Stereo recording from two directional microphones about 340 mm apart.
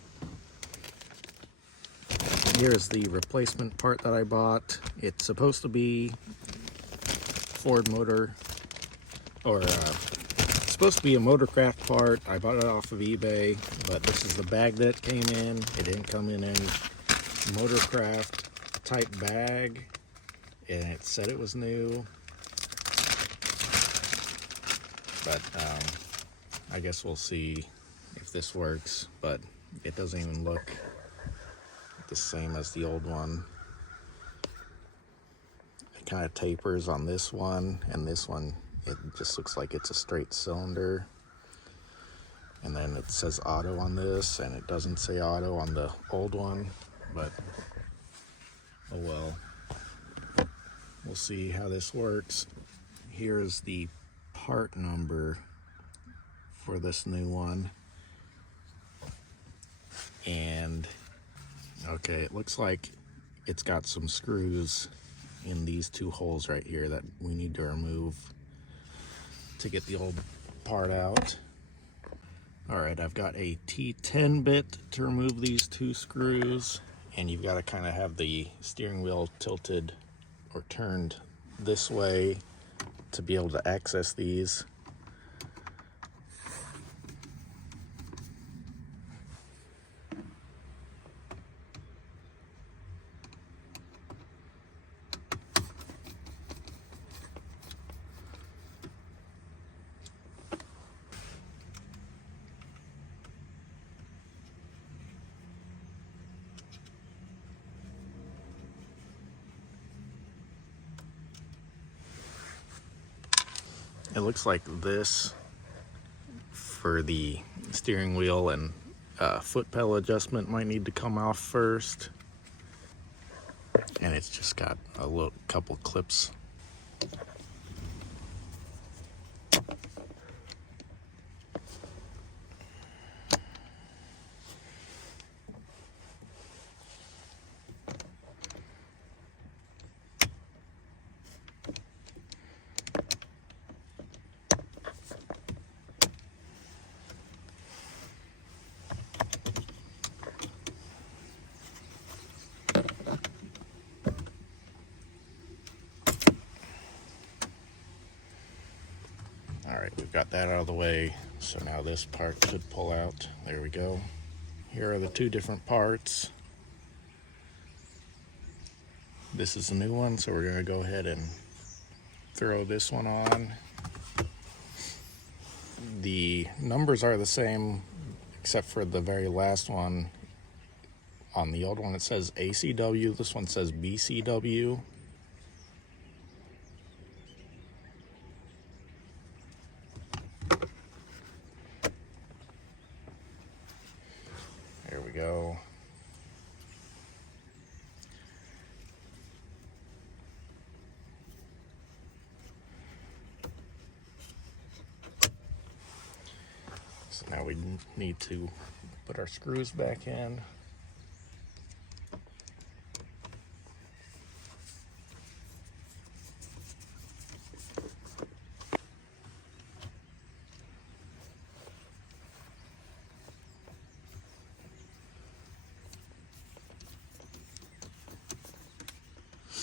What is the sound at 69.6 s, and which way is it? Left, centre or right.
Speech, centre.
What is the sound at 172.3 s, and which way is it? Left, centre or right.
Speech, left.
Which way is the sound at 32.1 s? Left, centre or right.
Centre.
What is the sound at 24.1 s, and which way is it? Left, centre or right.
Typing, left.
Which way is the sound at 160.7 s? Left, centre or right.
Centre.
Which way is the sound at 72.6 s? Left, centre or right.
Centre.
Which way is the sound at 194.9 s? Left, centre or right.
Centre.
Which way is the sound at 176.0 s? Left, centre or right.
Centre.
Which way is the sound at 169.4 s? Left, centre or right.
Centre.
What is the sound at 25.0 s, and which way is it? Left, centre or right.
Speech, left.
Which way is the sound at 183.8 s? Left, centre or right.
Centre.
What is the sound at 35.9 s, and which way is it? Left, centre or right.
Speech, centre.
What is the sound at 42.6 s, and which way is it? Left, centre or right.
Speech, centre.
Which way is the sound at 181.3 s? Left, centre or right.
Centre.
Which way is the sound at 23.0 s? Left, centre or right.
Left.